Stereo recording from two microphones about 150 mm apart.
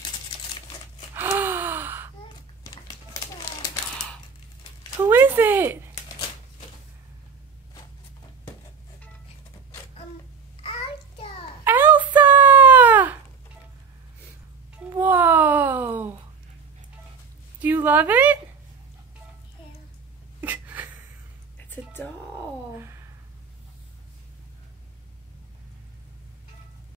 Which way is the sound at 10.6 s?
40° left (ahead or behind).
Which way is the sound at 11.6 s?
15° right (ahead or behind).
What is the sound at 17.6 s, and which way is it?
A woman's voice, 10° right (ahead or behind).